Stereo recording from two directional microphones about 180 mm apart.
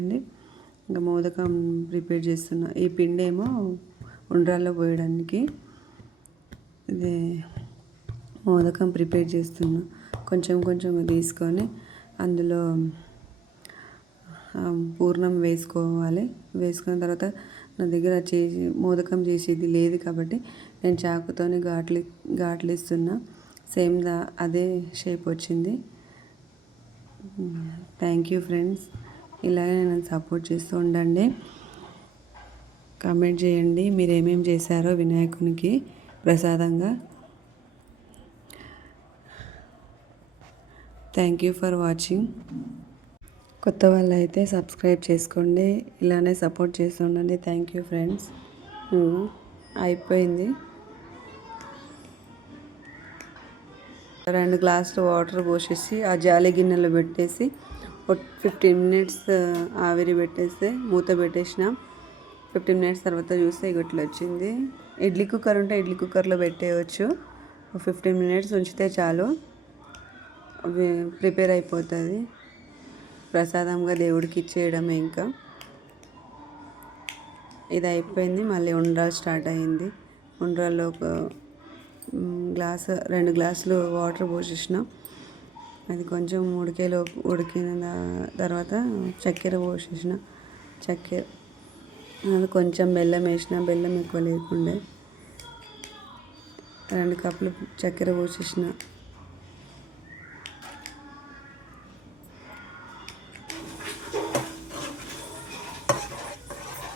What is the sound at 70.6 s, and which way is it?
A woman's voice, 20° right (ahead or behind).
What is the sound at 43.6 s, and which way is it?
A woman's voice, 45° right (ahead or behind).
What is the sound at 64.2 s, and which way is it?
A woman's voice, 20° right (ahead or behind).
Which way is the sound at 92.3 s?
30° right (ahead or behind).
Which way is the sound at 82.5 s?
30° right (ahead or behind).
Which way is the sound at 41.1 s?
35° right (ahead or behind).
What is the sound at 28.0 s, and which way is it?
Speech, 30° right (ahead or behind).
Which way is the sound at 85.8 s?
25° right (ahead or behind).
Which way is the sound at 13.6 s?
30° right (ahead or behind).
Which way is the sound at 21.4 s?
25° right (ahead or behind).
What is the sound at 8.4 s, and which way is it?
Speech, 35° right (ahead or behind).